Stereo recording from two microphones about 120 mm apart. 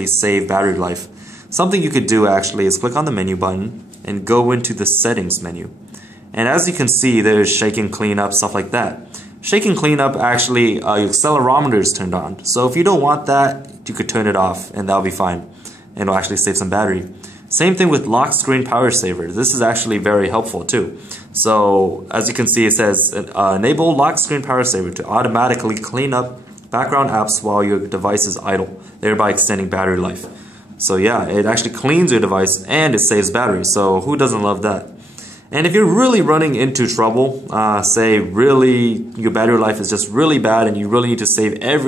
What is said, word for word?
save battery life. Something you could do actually is click on the menu button and go into the settings menu. And as you can see, there's shake and clean up, stuff like that. Shake and clean up, actually uh, your accelerometer is turned on. So if you don't want that, you could turn it off and that'll be fine. And it'll actually save some battery. Same thing with lock screen power saver. This is actually very helpful too. So as you can see, it says uh, enable lock screen power saver to automatically clean up background apps while your device is idle, thereby extending battery life. So yeah, it actually cleans your device and it saves battery. So who doesn't love that? And if you're really running into trouble, uh, say really your battery life is just really bad and you really need to save every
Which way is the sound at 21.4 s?
15° right (ahead or behind).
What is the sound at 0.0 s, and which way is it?
Speech, 20° right (ahead or behind).